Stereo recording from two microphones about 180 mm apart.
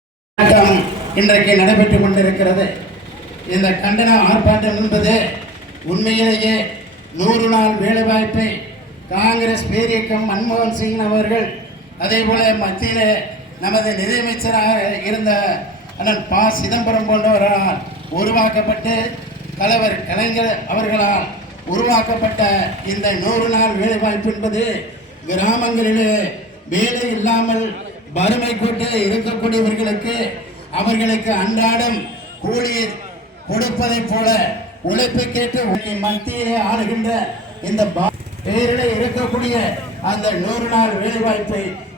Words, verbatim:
இன்றைக்கு நடைபெற்றுக் கொண்டிருக்கிறது. இந்த கண்டன ஆர்ப்பாட்டம் என்பது உண்மையிலேயே நூறு நாள் வேலைவாய்ப்பை காங்கிரஸ் பேரியக்கம் மன்மோகன் சிங் அவர்கள், அதே போல மத்தியில் நமது நிதியமைச்சராக இருந்த அண்ணன் ப சிதம்பரம் போன்றவர்களால் உருவாக்கப்பட்டு தலைவர் கலைஞர் அவர்களால் உருவாக்கப்பட்ட இந்த நூறு நாள் வேலைவாய்ப்பு என்பது கிராமங்களிலே வேலை இல்லாமல் வறுமை கோட்டை இருக்கக்கூடியவர்களுக்கு அவர்களுக்கு அன்றாடம் கூலி கொடுப்பதைப் போல உழைப்பு கேட்டு மத்தியிலே ஆளுகின்ற இந்த பேரிலே இருக்கக்கூடிய அந்த நூறு நாள் வேலைவாய்ப்பை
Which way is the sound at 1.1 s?
55° left (ahead or behind).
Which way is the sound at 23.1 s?
50° left (ahead or behind).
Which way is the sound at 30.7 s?
35° left (ahead or behind).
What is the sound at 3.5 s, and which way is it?
A man's voice, 50° left (ahead or behind).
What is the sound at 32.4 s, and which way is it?
A man's voice, 55° left (ahead or behind).